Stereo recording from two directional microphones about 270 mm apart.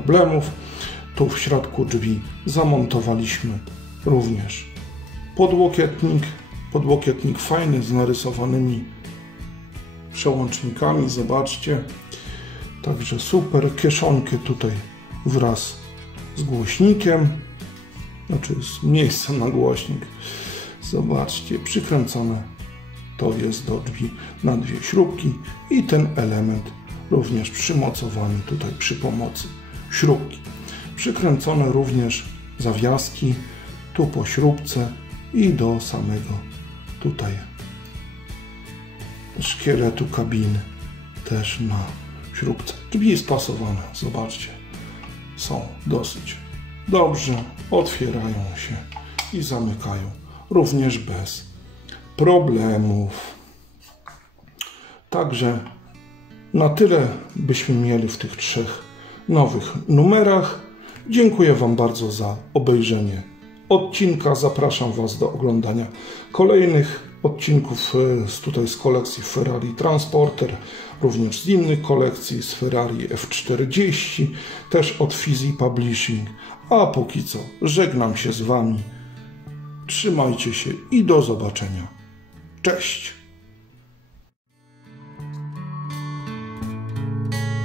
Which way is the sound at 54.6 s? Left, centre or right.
Left.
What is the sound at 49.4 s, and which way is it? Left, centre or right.
Speech, left.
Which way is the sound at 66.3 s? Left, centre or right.
Left.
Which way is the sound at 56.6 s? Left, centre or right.
Left.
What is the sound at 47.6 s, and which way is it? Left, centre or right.
Speech, left.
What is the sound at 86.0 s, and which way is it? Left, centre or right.
Music, centre.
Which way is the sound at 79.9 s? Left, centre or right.
Left.